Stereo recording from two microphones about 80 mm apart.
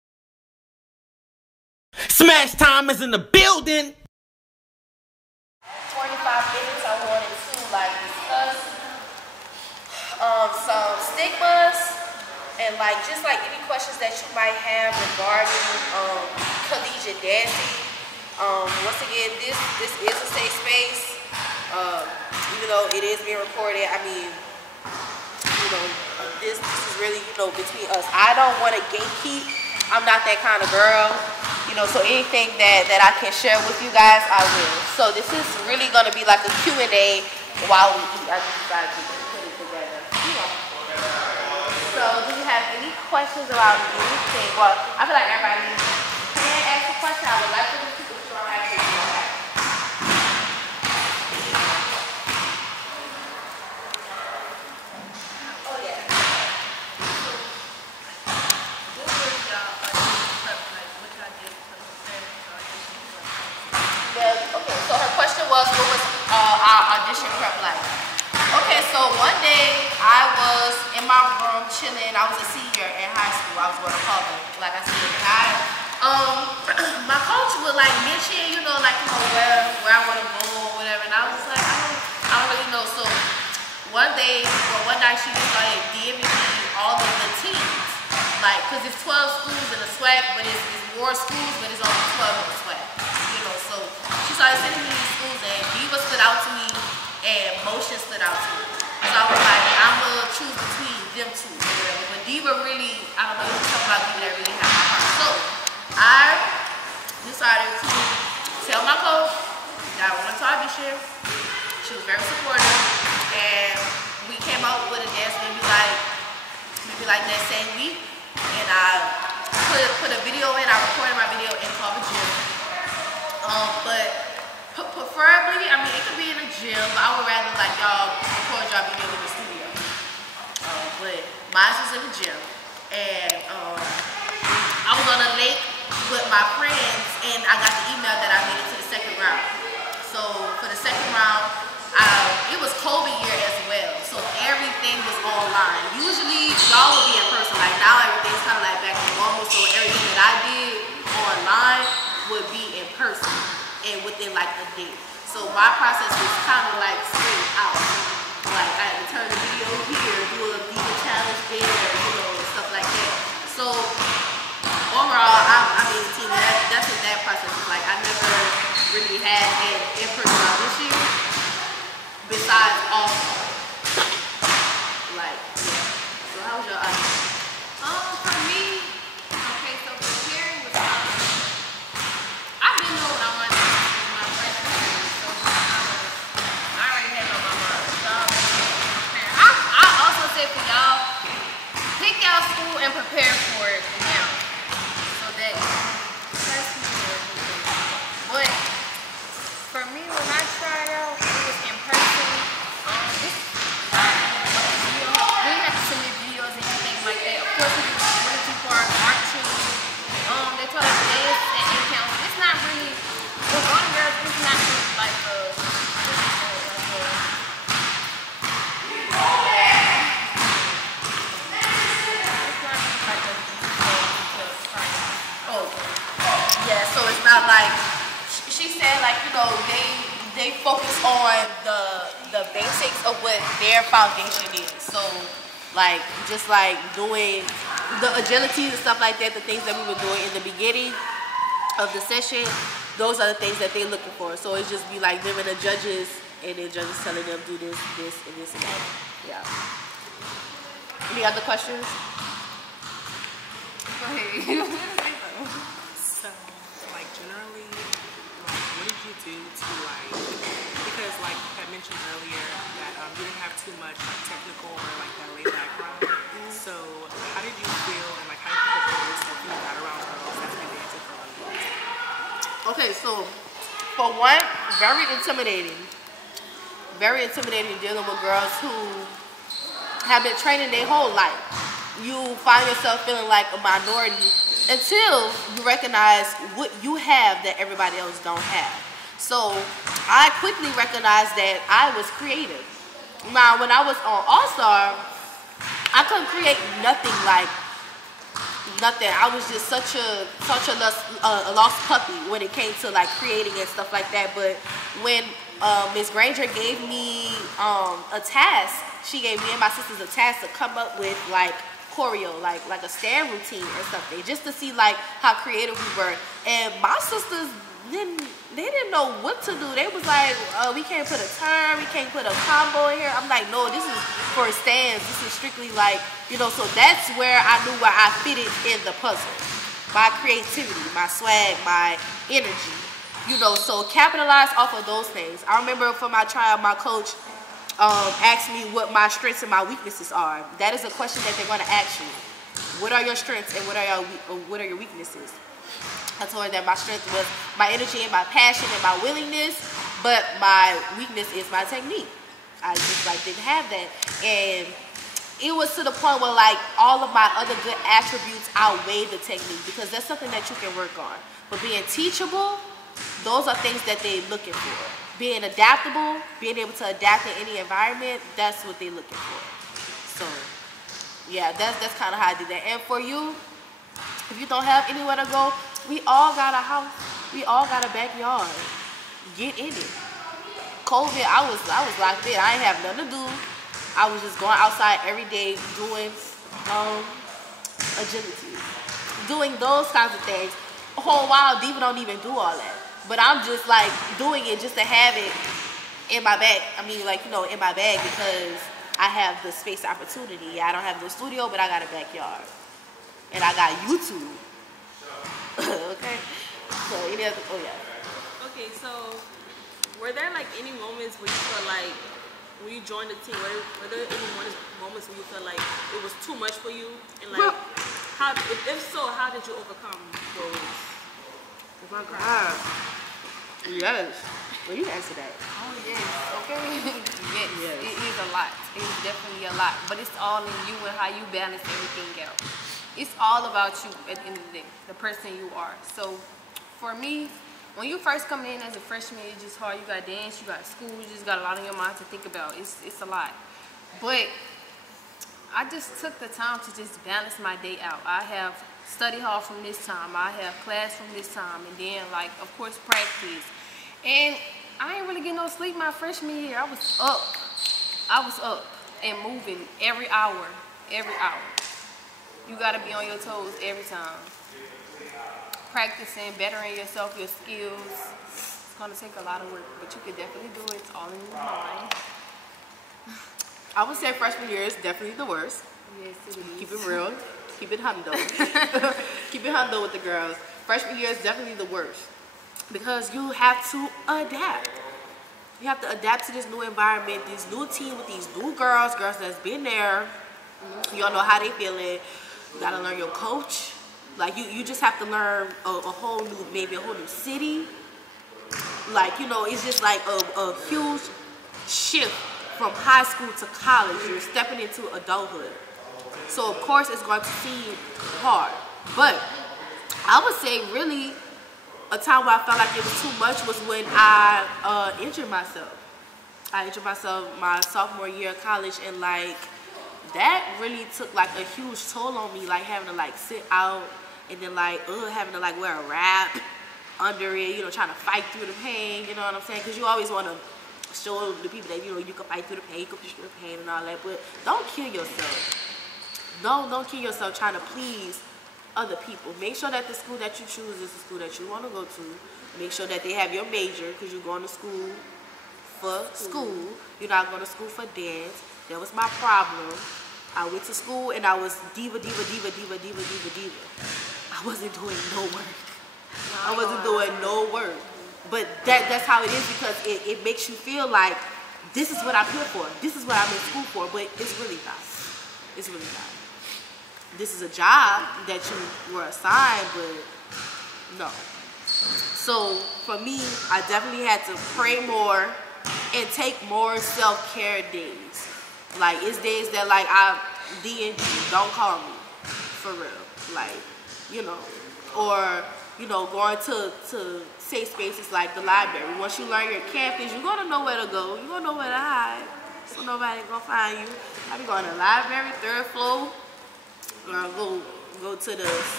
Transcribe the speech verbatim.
Smash Time is in the building. twenty-five minutes I wanted to like discuss um, some stigmas and like just like any questions that you might have regarding um, collegiate dancing. Um, once again, this this is a safe space. Uh, even though it is being recorded, I mean, you know, this this is really, you know, between us. I don't want to gatekeep. I'm not that kind of girl. You know, so anything that, that I can share with you guys, I will. So this is really going to be like a Q and A while we eat. I just decided to put it together. So do you have any questions about anything? Well, I feel like everybody can ask a question. I would like to do super strong actions. Oh, yeah. Okay, so her question was, what was uh, our audition prep like? Okay, so one day I was in my room chilling. I was a senior in high school. I was going to college, like I said. I, um, my coach would like mention, you know, like you know where where I want to go or whatever, and I was just like, I don't, I don't really know. So one day, or one night, she just started DMing me all of the teams, like, cause it's twelve schools in a SWAC, but it's, it's more schools, but it's only twelve in a SWAC. So she started sending me these schools, and Diva stood out to me, and Motion stood out to me. So I was like, I'm gonna choose between them two or whatever. But Diva really, I don't know, there's something about Diva that really had my heart. So I decided to tell my coach that I wanted to audition. She was very supportive, and we came out with a dance maybe like maybe like that same week. And I put put a video in. I recorded my video in Culver Gym. Um, but preferably, I mean, it could be in a gym, but I would rather like y'all record y'all video in the studio. Um, but mine was in the gym, and um, I was on a lake with my friends, and I got the email that I made it to the second round. So for the second round, I, it was COVID year as well, so everything was online. Usually, y'all would be in person. Like now, everything's kind of like back to normal. So everything that I did online would be in person and within like a day. So my process was kind of like straight out. Like I had to turn the video here, do a Diva challenge there, you know, stuff like that. So overall, I, I mean, team, that, that's what that process was like. I never really had an in-person audition. besides all-star. Like, yeah. So how was your audition? Um, for me, okay, so preparing was um, I've been knowing what I wanted to do since my freshman year, so I, was, I already had it on my mind. So I, I also say for y'all, pick y'all school and prepare for it now, so that freshman year. But for me, when I tried out, it was in person. Um, this, we have to submit videos and things like that. Of course, we do unity part, art team. Um, they told us dance and encounter. It's not really, for Golden Girls, it's not really like a, yeah, so it's not like, she said like, you know, they they focus on the the basics of what their foundation is. So like, just like doing the agilities and stuff like that, the things that we were doing in the beginning of the session, those are the things that they're looking for. So it's just be like them and the judges, and then judges telling them do this, this, and this and that. Yeah. Any other questions? Go ahead. So, like, generally, like, what did you do to, like, because, like, I mentioned earlier that um, you didn't have too much, like, technical or, like, ballet background. Mm-hmm. So, how did you feel, and, like, how did you prepare yourself when you got around girls that's been dancing for a long time? Okay, so, for one, very intimidating. Very intimidating dealing with girls who have been training their whole life. You find yourself feeling like a minority until you recognize what you have that everybody else don't have. So I quickly recognized that I was creative. Now, when I was on All-Star, I couldn't create nothing like nothing. I was just such a such a lost, uh, a lost puppy when it came to like creating and stuff like that. But when uh, Miz Granger gave me um, a task, she gave me and my sisters a task to come up with like choreo, like like a stand routine or something, just to see like how creative we were. And my sisters Then they didn't know what to do. They was like, uh, we can't put a turn, we can't put a combo in here. I'm like, no, this is for stands. This is strictly like, you know, so that's where I knew where I fitted in the puzzle. My creativity, my swag, my energy, you know, so capitalize off of those things. I remember for my trial, my coach um, asked me what my strengths and my weaknesses are. That is a question that they're going to ask you. What are your strengths and what are your, what are your weaknesses? I told her that my strength was my energy and my passion and my willingness, but my weakness is my technique. I just like didn't have that. And it was to the point where like all of my other good attributes outweigh the technique, because that's something that you can work on. But being teachable, those are things that they're looking for. Being adaptable, being able to adapt in any environment, that's what they're looking for. So yeah, that's, that's kind of how I did that. And for you, if you don't have anywhere to go, we all got a house. We all got a backyard. Get in it. COVID, I was I was locked in. I didn't have nothing to do. I was just going outside every day doing um, agility, doing those kinds of things. A whole while, Diva don't even do all that. But I'm just like doing it just to have it in my bag. I mean, like, you know, in my bag, because I have the space opportunity. I don't have no studio, but I got a backyard. And I got YouTube. Okay, so any other, oh yeah. Okay, so were there like any moments where you felt like, when you joined the team, were there, were there any moments where you felt like it was too much for you? And like, well, how, if, if so, how did you overcome those? Oh my God. Yes. Well, you answer that. Oh yes, okay. Yes, yes, it is a lot. It is definitely a lot. But it's all in you and how you balance everything else. It's all about you at the end of the day, the person you are. So for me, when you first come in as a freshman, it's just hard. You got dance, you got school, you just got a lot on your mind to think about. It's, it's a lot. But I just took the time to just balance my day out. I have study hall from this time. I have class from this time. And then, like, of course, practice. And I ain't really getting no sleep my freshman year. I was up. I was up and moving every hour, every hour. You gotta be on your toes every time. Practicing, bettering yourself, your skills. It's gonna take a lot of work, but you can definitely do it. It's all in your mind. I would say freshman year is definitely the worst. Yes, it is. Keep it real. Keep it hundo. Keep it hundo with the girls. Freshman year is definitely the worst, because you have to adapt. You have to adapt to this new environment, this new team with these new girls, girls that's been there. You don't know how they feeling. You gotta learn your coach. Like you, you just have to learn a, a whole new, maybe a whole new city. Like, you know, it's just like a, a huge shift from high school to college. You're stepping into adulthood. So of course it's going to seem hard. But I would say really a time where I felt like it was too much was when I uh, injured myself. I injured myself my sophomore year of college, and like, that really took like a huge toll on me, like having to like sit out and then like ugh, having to like wear a wrap under it, you know, trying to fight through the pain, you know what I'm saying? Because you always want to show the people that, you know, you can fight through the pain, you can push through the pain and all that, but don't kill yourself. Don't, don't kill yourself trying to please other people. Make sure that the school that you choose is the school that you want to go to. Make sure that they have your major, because you're going to school for school. You're not going to school for dance. That was my problem. I went to school and I was diva, diva, diva, diva, diva, diva, diva. I wasn't doing no work. I wasn't doing no work. But that, that's how it is, because it, it makes you feel like this is what I'm here for. This is what I'm in school for. But it's really not. It's really not. This is a job that you were assigned, but no. So for me, I definitely had to pray more and take more self-care days. Like, it's days that like I D and G, don't call me, for real. Like, you know, or you know, going to to safe spaces like the library. Once you learn your campus, you're gonna know where to go. You're gonna know where to hide, so nobody gonna find you. I be going to the library, third floor, or I'll go go to the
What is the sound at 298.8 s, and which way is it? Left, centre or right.
A woman's voice, centre.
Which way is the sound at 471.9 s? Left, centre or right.
Centre.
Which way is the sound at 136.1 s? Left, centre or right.
Centre.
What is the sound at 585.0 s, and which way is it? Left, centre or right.
Speech, centre.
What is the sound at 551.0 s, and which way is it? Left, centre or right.
A woman's voice, centre.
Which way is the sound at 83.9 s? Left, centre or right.
Centre.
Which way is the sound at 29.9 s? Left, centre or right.
Centre.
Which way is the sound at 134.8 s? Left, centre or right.
Centre.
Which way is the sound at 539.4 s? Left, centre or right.
Centre.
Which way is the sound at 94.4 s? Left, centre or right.
Centre.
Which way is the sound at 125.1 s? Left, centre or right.
Centre.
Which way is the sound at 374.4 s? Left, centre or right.
Centre.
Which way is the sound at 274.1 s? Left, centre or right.
Centre.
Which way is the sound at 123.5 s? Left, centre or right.
Centre.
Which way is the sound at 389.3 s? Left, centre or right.
Centre.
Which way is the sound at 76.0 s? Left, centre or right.
Centre.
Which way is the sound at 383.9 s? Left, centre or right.
Centre.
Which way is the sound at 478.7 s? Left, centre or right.
Centre.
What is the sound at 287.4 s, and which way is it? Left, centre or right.
A woman's voice, centre.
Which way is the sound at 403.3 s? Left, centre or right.
Centre.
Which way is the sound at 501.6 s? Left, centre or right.
Centre.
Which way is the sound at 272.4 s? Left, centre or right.
Left.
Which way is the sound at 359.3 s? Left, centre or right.
Centre.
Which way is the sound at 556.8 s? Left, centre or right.
Centre.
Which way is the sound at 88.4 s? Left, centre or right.
Centre.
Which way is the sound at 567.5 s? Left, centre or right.
Centre.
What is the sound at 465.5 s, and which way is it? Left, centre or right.
A woman's voice, centre.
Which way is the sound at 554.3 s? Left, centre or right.
Centre.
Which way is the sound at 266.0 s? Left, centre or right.
Left.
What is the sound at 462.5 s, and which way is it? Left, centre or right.
A woman's voice, centre.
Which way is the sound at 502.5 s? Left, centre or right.
Centre.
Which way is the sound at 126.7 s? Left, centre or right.
Centre.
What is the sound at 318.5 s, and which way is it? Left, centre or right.
A woman's voice, centre.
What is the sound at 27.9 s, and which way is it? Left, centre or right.
A woman's voice, centre.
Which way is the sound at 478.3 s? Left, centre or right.
Centre.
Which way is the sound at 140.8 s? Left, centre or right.
Centre.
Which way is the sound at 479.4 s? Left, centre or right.
Centre.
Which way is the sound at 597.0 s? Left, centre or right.
Centre.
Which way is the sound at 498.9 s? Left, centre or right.
Centre.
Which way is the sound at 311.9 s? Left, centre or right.
Centre.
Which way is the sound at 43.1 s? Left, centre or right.
Centre.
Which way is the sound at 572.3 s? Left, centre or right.
Centre.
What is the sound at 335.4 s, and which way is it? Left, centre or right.
A woman's voice, centre.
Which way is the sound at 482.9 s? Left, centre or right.
Centre.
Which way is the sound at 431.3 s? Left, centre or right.
Centre.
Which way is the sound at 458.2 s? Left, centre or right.
Centre.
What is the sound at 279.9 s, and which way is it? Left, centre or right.
A woman's voice, centre.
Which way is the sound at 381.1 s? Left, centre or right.
Centre.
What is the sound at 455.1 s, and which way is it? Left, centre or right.
A woman's voice, centre.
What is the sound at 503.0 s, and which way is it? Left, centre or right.
A woman's voice, centre.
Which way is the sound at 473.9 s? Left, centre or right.
Centre.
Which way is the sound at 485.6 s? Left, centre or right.
Centre.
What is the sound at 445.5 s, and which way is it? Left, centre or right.
A woman's voice, centre.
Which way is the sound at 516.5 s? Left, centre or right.
Centre.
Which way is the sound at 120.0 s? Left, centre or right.
Centre.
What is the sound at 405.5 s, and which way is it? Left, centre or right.
Speech, centre.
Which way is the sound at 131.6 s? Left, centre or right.
Centre.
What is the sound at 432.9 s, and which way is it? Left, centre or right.
A woman's voice, centre.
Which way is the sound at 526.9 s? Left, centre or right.
Centre.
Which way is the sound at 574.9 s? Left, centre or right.
Centre.